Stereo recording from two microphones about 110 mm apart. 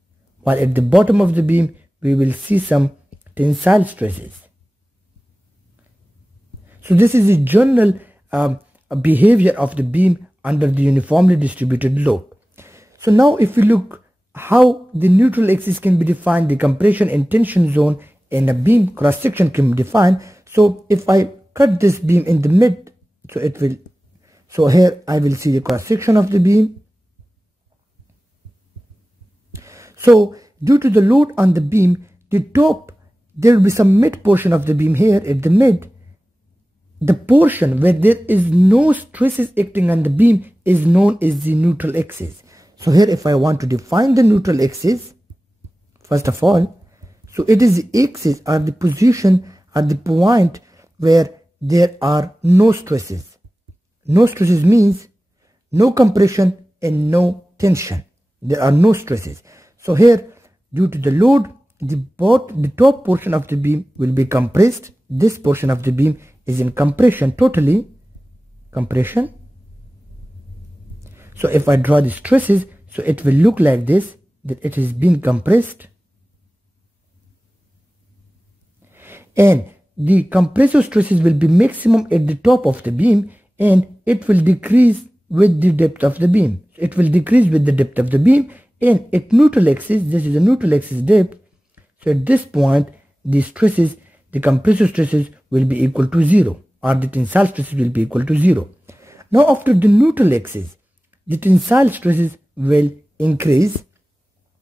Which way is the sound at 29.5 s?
25° right (ahead or behind).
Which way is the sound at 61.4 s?
25° right (ahead or behind).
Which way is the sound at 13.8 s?
20° right (ahead or behind).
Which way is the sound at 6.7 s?
20° right (ahead or behind).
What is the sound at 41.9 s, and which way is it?
Speech, 20° right (ahead or behind).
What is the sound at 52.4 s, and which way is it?
Speech, 25° right (ahead or behind).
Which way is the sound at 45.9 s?
25° right (ahead or behind).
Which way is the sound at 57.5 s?
25° right (ahead or behind).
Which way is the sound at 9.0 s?
15° right (ahead or behind).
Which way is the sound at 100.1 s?
20° right (ahead or behind).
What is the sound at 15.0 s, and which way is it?
Speech, 15° right (ahead or behind).